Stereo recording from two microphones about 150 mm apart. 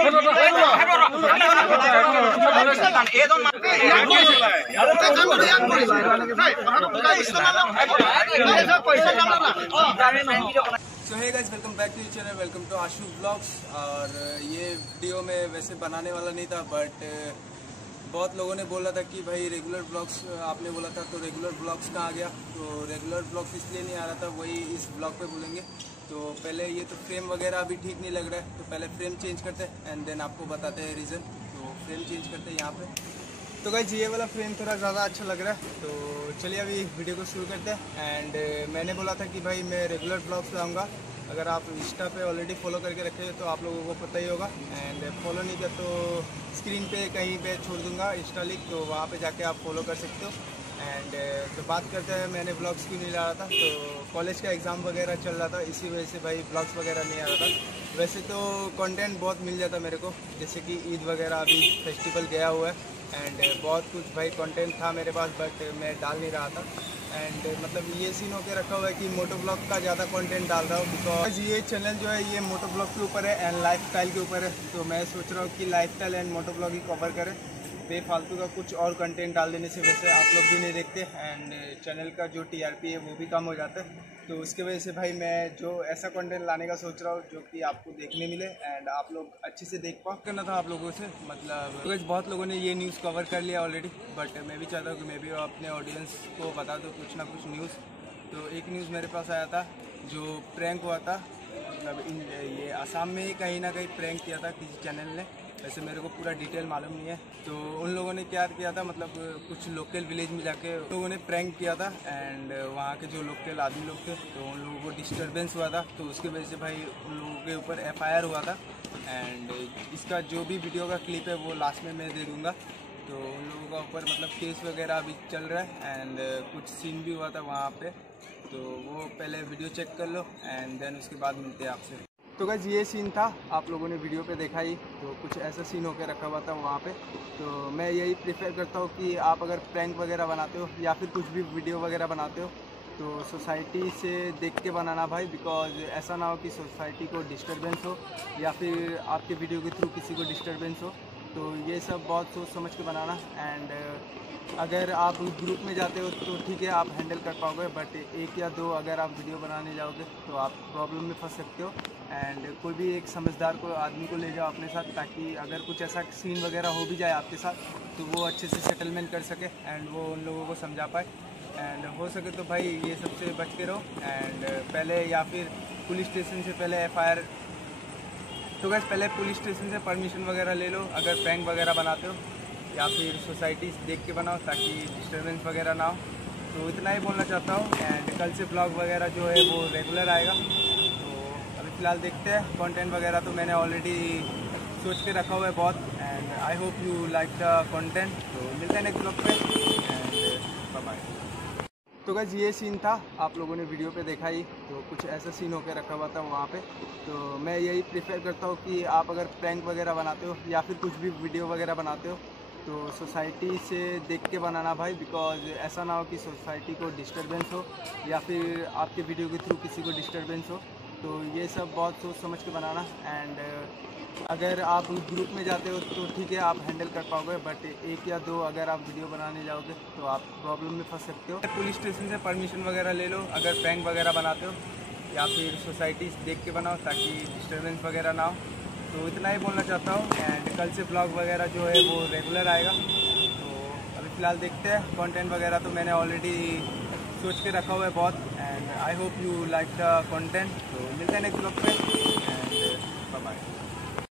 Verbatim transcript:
So hey guys, welcome back to your channel, welcome to Ashu Vlogs। और ये video में वैसे बनाने वाला नहीं था, बट बहुत लोगों ने बोला था कि भाई रेगुलर व्लॉग्स आपने बोला था, तो रेगुलर व्लॉग्स कहाँ आ गया। तो रेगुलर व्लॉग्स इसलिए नहीं आ रहा था, वही इस व्लॉग पे बोलेंगे। तो पहले ये तो फ्रेम वगैरह अभी ठीक नहीं लग रहा है, तो पहले फ्रेम चेंज करते हैं एंड देन आपको बताते हैं रीज़न। तो फ्रेम चेंज करते हैं यहाँ पे। तो गाइस ये वाला फ्रेम थोड़ा ज़्यादा अच्छा लग रहा है, तो चलिए अभी वीडियो को शुरू करते हैं। एंड मैंने बोला था कि भाई मैं रेगुलर व्लॉग्स लाऊंगा। अगर आप इंस्टा पे ऑलरेडी फॉलो करके रखे हो तो आप लोगों को पता ही होगा, एंड फॉलो नहीं किया तो स्क्रीन पे कहीं पे छोड़ दूंगा इंस्टा लिंक, तो वहाँ पे जाके आप फॉलो कर सकते हो। एंड तो बात करते हैं, मैंने व्लॉग्स क्यों नहीं ला रहा था। तो कॉलेज का एग्ज़ाम वगैरह चल रहा था, इसी वजह से भाई व्लॉग्स वगैरह नहीं आ रहा था। वैसे तो कंटेंट बहुत मिल जाता मेरे को, जैसे कि ईद वगैरह अभी फेस्टिवल गया हुआ है, एंड बहुत कुछ भाई कंटेंट था मेरे पास, बट मैं डाल नहीं रहा था। एंड मतलब ये सीन होकर रखा हुआ है कि मोटो ब्लॉग का ज़्यादा कंटेंट डाल रहा हूँ, बिकॉज ये चैनल जो है ये मोटो ब्लॉग के ऊपर है एंड लाइफस्टाइल के ऊपर है। तो मैं सोच रहा हूँ कि lifestyle and motto blog he cover करें, बेफालतू का कुछ और कंटेंट डाल देने से वैसे आप लोग भी नहीं देखते एंड चैनल का जो टीआरपी है वो भी कम हो जाता है। तो उसके वजह से भाई मैं जो ऐसा कंटेंट लाने का सोच रहा हूँ जो कि आपको देखने मिले एंड आप लोग अच्छे से देख पाओ करना था आप लोगों से। मतलब तो बहुत लोगों ने ये न्यूज़ कवर कर लिया ऑलरेडी, बट मैं भी चाहता हूँ कि मैं भी अपने ऑडियंस को बता दूँ कुछ ना कुछ न्यूज़। तो एक न्यूज़ मेरे पास आया था जो प्रैंक हुआ था, मतलब ये आसाम में ही कहीं ना कहीं प्रैंक किया था किसी चैनल ने, वैसे मेरे को पूरा डिटेल मालूम नहीं है। तो उन लोगों ने क्या किया था, मतलब कुछ लोकल विलेज में जाके लोगों ने प्रैंक किया था एंड वहाँ के जो लोकल आदमी लोग थे तो उन लोगों को डिस्टर्बेंस हुआ था, तो उसकी वजह से भाई उन लोगों के ऊपर एफ आई आर हुआ था। एंड इसका जो भी वीडियो का क्लिप है वो लास्ट में मैं दे दूँगा। तो उन लोगों का ऊपर मतलब केस वगैरह अभी चल रहा है एंड कुछ सीन भी हुआ था वहाँ पर, तो वो पहले वीडियो चेक कर लो एंड देन उसके बाद मिलते हैं आपसे। तो गाइस ये सीन था, आप लोगों ने वीडियो पे देखा ही, तो कुछ ऐसा सीन होकर रखा हुआ था वहाँ पे। तो मैं यही प्रेफर करता हूँ कि आप अगर प्रैंक वगैरह बनाते हो या फिर कुछ भी वीडियो वगैरह बनाते हो तो सोसाइटी से देख के बनाना भाई, बिकॉज ऐसा ना हो कि सोसाइटी को डिस्टर्बेंस हो या फिर आपके वीडियो के थ्रू किसी को डिस्टर्बेंस हो। तो ये सब बहुत सोच समझ के बनाना। एंड अगर आप ग्रुप में जाते हो तो ठीक है आप हैंडल कर पाओगे, बट एक या दो अगर आप वीडियो बनाने जाओगे तो आप प्रॉब्लम में फंस सकते हो। एंड कोई भी एक समझदार को आदमी को ले जाओ अपने साथ, ताकि अगर कुछ ऐसा सीन वगैरह हो भी जाए आपके साथ तो वो अच्छे से सेटलमेंट कर सके एंड वो उन लोगों को समझा पाए। एंड हो सके तो भाई ये सब से बच के रहो एंड पहले या फिर पुलिस स्टेशन से पहले एफ आई आर तो बस पहले पुलिस स्टेशन से परमिशन वगैरह ले लो अगर प्रैंक वगैरह बनाते हो, या फिर सोसाइटी देख के बनाओ ताकि डिस्टर्बेंस वगैरह ना हो। तो इतना ही बोलना चाहता हूँ एंड कल से ब्लॉग वगैरह जो है वो रेगुलर आएगा। तो अभी फ़िलहाल देखते हैं, कंटेंट वगैरह तो मैंने ऑलरेडी सोच के रखा हुआ है बहुत, and I hope you like the content. तो मिलते हैं नेक्स्ट ब्लॉग पे एंड बाय बाय। तो गाइस ये सीन था, आप लोगों ने वीडियो पे देखा ही, तो कुछ ऐसा सीन होकर रखा हुआ था वहाँ पे। तो मैं यही प्रेफर करता हूँ कि आप अगर प्रैंक वगैरह बनाते हो या फिर कुछ भी वीडियो वगैरह बनाते हो तो सोसाइटी से देख के बनाना भाई, बिकॉज ऐसा ना हो कि सोसाइटी को डिस्टर्बेंस हो या फिर आपके वीडियो के थ्रू किसी को डिस्टर्बेंस हो। तो ये सब बहुत सोच समझ के बनाना। एंड अगर आप ग्रुप में जाते हो तो ठीक है आप हैंडल कर पाओगे, बट एक या दो अगर आप वीडियो बनाने जाओगे तो आप प्रॉब्लम में फंस सकते हो। पुलिस स्टेशन से परमिशन वगैरह ले लो अगर प्रैंक वगैरह बनाते हो, या फिर सोसाइटी देख के बनाओ ताकि डिस्टर्बेंस वगैरह ना हो। तो इतना ही बोलना चाहता हूँ एंड कल से ब्लॉग वगैरह जो है वो रेगुलर आएगा। तो अभी फ़िलहाल देखते हैं, कंटेंट वगैरह तो मैंने ऑलरेडी सोच के रखा हुआ है बहुत, and I hope you like the content. तो मिलते हैं नेक्स्ट ब्लॉग पे एंड बाय बाय।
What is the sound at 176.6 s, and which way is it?
Speech, 20° right (ahead or behind).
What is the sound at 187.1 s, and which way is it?
Speech, 15° right (ahead or behind).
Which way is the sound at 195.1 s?
10° right (ahead or behind).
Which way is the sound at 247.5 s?
10° right (ahead or behind).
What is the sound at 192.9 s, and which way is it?
Speech, 15° right (ahead or behind).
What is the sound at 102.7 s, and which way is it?
A man's voice, 10° right (ahead or behind).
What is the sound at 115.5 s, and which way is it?
Speech, 10° right (ahead or behind).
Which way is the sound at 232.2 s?
15° right (ahead or behind).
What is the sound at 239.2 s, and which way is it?
Speech, 15° right (ahead or behind).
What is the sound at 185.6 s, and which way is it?
Speech, 15° right (ahead or behind).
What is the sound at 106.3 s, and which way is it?
A man's voice, 10° right (ahead or behind).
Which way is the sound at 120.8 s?
5° right (ahead or behind).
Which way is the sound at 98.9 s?
10° right (ahead or behind).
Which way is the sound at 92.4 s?
10° right (ahead or behind).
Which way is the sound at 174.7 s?
20° right (ahead or behind).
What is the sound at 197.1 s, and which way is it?
Speech, 10° right (ahead or behind).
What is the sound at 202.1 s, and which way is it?
Speech, 25° right (ahead or behind).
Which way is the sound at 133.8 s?
25° right (ahead or behind).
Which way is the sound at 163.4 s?
10° right (ahead or behind).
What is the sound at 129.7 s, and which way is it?
Speech, 10° right (ahead or behind).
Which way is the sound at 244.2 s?
15° right (ahead or behind).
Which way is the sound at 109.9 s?
10° right (ahead or behind).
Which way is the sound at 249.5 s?
15° right (ahead or behind).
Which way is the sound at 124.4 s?
5° right (ahead or behind).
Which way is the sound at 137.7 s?
30° right (ahead or behind).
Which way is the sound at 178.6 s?
15° right (ahead or behind).